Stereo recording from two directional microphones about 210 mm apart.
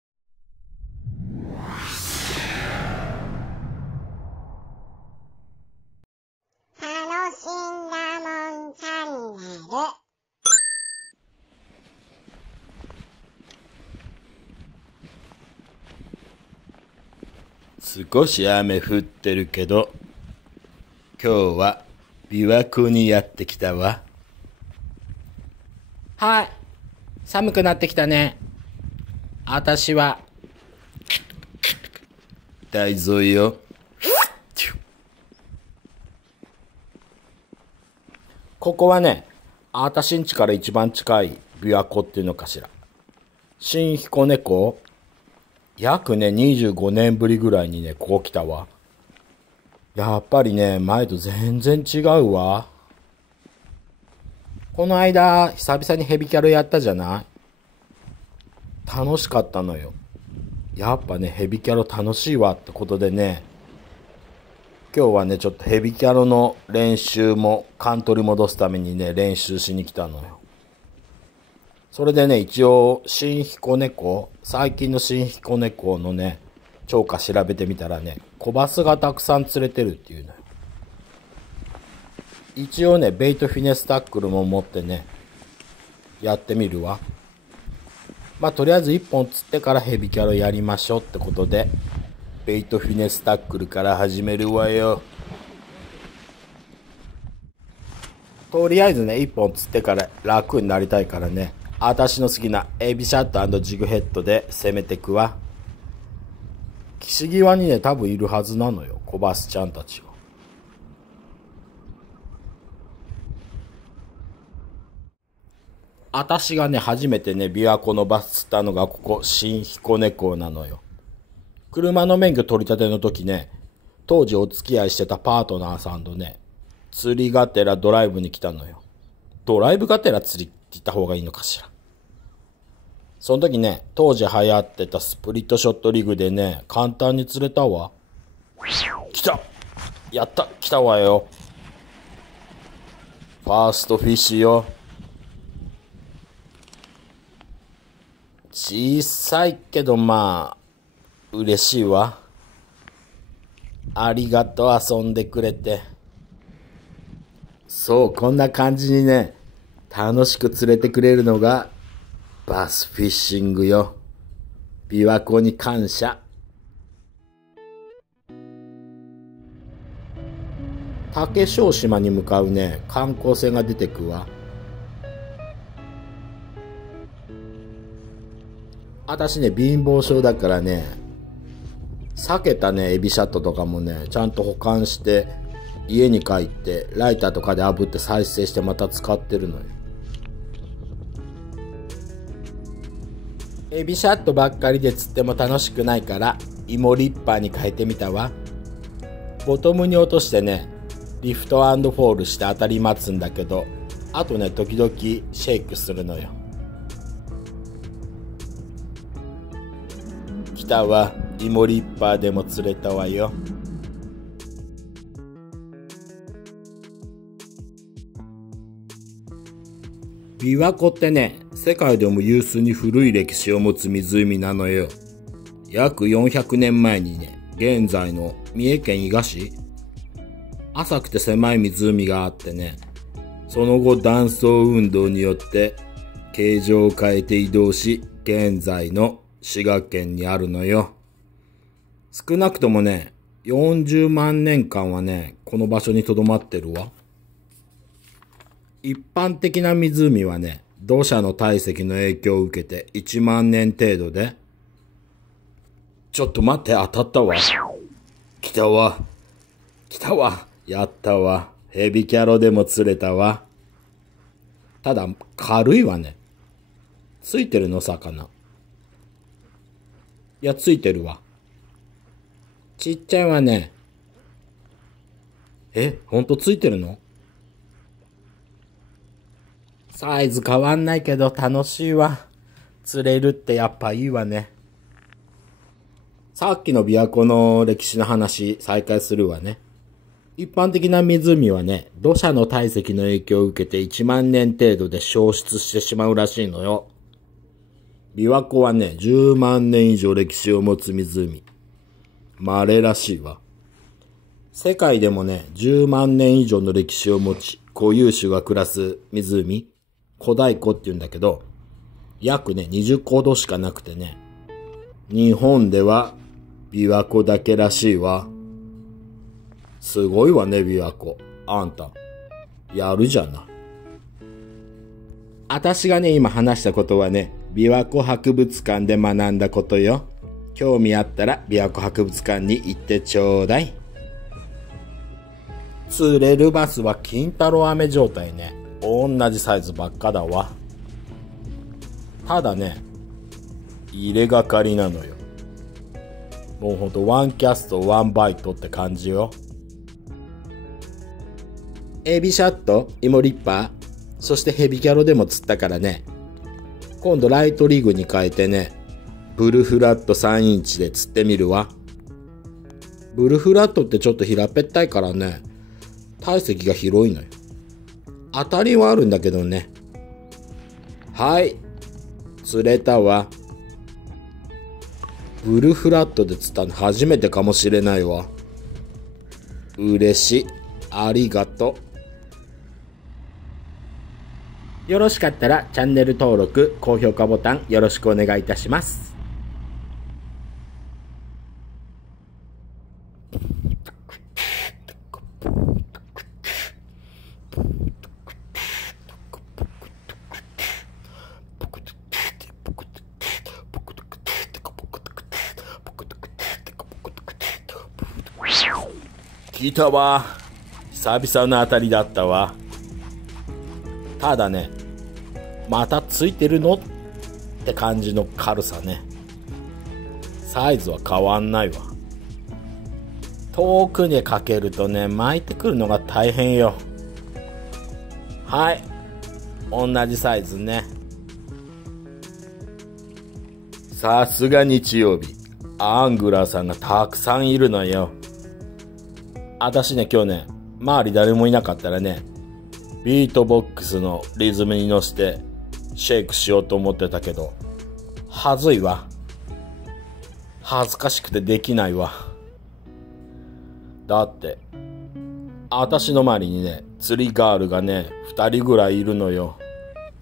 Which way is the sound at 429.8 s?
15° right (ahead or behind).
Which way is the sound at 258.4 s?
20° left (ahead or behind).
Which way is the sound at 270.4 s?
15° left (ahead or behind).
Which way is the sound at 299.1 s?
15° left (ahead or behind).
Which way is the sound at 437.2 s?
15° left (ahead or behind).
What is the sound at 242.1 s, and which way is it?
Speech, 15° left (ahead or behind).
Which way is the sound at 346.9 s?
20° left (ahead or behind).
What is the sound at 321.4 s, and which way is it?
Speech, 15° left (ahead or behind).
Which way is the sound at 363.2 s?
10° left (ahead or behind).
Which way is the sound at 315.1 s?
15° left (ahead or behind).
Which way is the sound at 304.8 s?
15° left (ahead or behind).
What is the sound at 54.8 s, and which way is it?
Speech, 10° left (ahead or behind).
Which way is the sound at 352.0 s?
10° left (ahead or behind).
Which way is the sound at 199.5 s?
15° left (ahead or behind).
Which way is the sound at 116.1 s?
5° left (ahead or behind).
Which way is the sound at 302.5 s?
20° left (ahead or behind).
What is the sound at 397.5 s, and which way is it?
Rodents, 15° left (ahead or behind).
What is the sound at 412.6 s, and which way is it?
Music, centre (ahead or behind).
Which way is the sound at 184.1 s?
15° left (ahead or behind).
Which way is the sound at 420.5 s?
15° right (ahead or behind).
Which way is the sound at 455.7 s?
20° left (ahead or behind).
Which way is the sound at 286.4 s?
20° left (ahead or behind).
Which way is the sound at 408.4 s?
Centre (ahead or behind).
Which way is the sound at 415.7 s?
15° right (ahead or behind).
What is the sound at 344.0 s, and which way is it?
Speech, 15° left (ahead or behind).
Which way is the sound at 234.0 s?
15° left (ahead or behind).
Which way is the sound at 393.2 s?
20° left (ahead or behind).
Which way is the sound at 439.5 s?
15° left (ahead or behind).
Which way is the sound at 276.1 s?
15° left (ahead or behind).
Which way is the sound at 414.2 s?
15° right (ahead or behind).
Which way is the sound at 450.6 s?
15° left (ahead or behind).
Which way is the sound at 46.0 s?
10° left (ahead or behind).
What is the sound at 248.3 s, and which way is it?
Speech, 15° left (ahead or behind).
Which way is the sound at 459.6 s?
Centre (ahead or behind).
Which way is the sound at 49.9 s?
15° left (ahead or behind).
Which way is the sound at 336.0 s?
15° left (ahead or behind).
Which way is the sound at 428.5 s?
10° right (ahead or behind).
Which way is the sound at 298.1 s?
15° left (ahead or behind).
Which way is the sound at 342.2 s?
15° left (ahead or behind).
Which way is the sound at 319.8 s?
15° left (ahead or behind).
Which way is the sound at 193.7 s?
15° left (ahead or behind).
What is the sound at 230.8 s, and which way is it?
Speech, 15° left (ahead or behind).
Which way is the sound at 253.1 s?
15° left (ahead or behind).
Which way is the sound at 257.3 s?
Centre (ahead or behind).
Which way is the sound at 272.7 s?
15° left (ahead or behind).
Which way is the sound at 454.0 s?
15° left (ahead or behind).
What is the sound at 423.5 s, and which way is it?
Speech, 10° right (ahead or behind).